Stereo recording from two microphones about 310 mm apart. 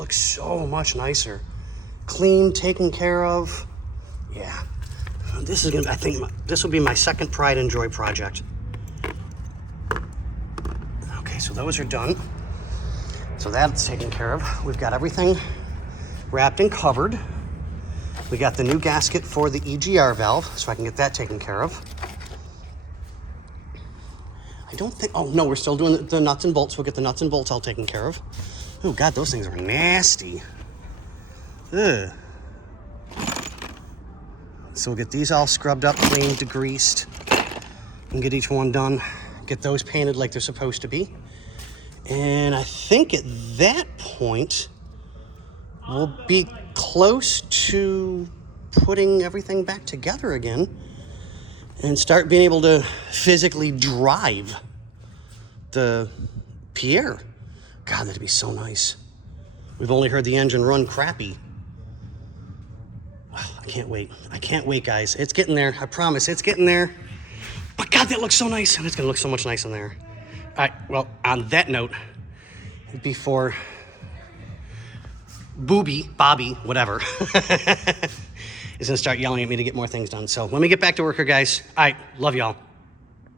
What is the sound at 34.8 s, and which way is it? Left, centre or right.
Speech, centre.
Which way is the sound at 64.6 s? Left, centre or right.
Right.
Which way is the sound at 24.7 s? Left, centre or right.
Centre.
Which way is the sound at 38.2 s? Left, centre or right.
Centre.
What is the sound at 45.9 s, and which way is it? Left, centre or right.
A man's voice, centre.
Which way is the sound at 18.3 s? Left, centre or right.
Centre.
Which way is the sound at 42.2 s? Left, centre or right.
Centre.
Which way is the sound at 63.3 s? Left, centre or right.
Right.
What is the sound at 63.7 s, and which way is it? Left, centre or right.
Speech, right.